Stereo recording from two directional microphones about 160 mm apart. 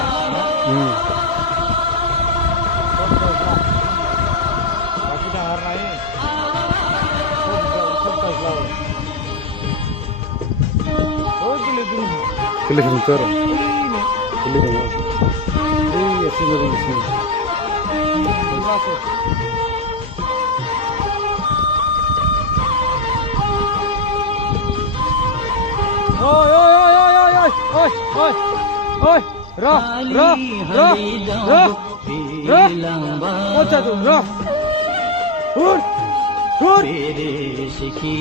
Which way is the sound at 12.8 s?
35° right (ahead or behind).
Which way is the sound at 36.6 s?
30° left (ahead or behind).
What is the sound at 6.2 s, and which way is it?
Music, 35° right (ahead or behind).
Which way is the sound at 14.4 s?
40° right (ahead or behind).